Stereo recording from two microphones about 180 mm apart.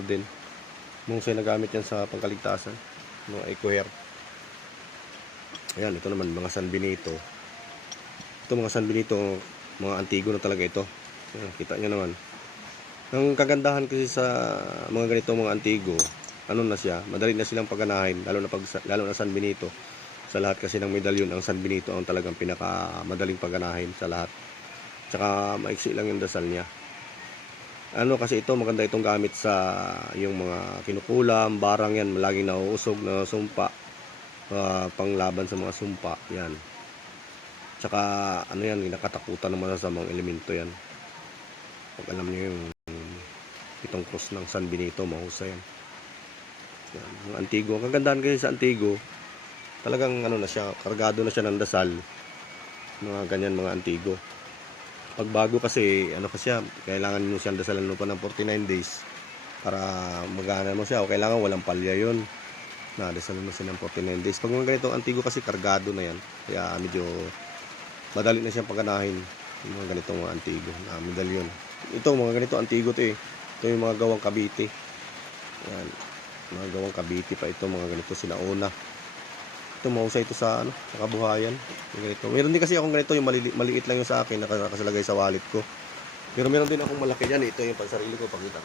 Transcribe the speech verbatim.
din. Mahusay na gamit yan sa pangkaligtasan. Mga eco-hair. Ayan, ito naman mga San Benito. Ito mga San Benito, mga antigo na talaga ito. Ayan, kita nyo naman. Ang kagandahan kasi sa mga ganito mga antigo, ano na siya, madali na silang pagganahin, lalo na pag lalo na San Benito. Sa lahat kasi ng medalyon, ang San Benito ang talagang pinakamadaling pagganahin sa lahat. Tsaka maiksi lang yung dasal niya. Ano kasi ito, maganda itong gamit sa yung mga kinukulam, barang yan, laging nauusog na sumpa, uh, panglaban sa mga sumpa, yan. Tsaka ano yan, nakatakutan ng masasamang elemento yan. Pag alam niyo yung itong cross ng San Benito, mahusay yan. Yan, yung antigo, ang kagandahan kasi sa antigo, talagang ano na siya, kargado na siya ng dasal, mga ganyan mga antigo. Pag bago kasi, ano kasi siya, kailangan mo siyang dasalan mo pa ng forty-nine days para magana mo siya, o kailangan walang palya yun na dasalan mo siya ng forty-nine days. Pag mga ganitong antigo kasi kargado na yan, kaya medyo madali na siyang pagganahin yung mga ganitong mga antigo na medalyon. Ito mga ganito antigo to eh, ito yung mga gawang Cavite. Yan, mga gawang Cavite pa ito, mga ganito sila una. Ito mahusay ito sa ano, sa kabuhayan. Ganito. Meron din kasi akong ganito, yung mali maliit lang yung sa akin, nakasalagay sa wallet ko. Pero meron din akong malaki diyan, ito yung pansarili ko, pakita ko.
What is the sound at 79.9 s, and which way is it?
Speech, 15° left (ahead or behind).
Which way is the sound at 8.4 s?
15° left (ahead or behind).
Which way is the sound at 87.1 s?
55° left (ahead or behind).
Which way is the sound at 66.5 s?
20° left (ahead or behind).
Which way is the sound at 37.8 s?
10° left (ahead or behind).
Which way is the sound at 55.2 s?
10° left (ahead or behind).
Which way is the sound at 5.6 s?
15° left (ahead or behind).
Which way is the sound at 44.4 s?
10° left (ahead or behind).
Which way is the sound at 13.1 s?
15° left (ahead or behind).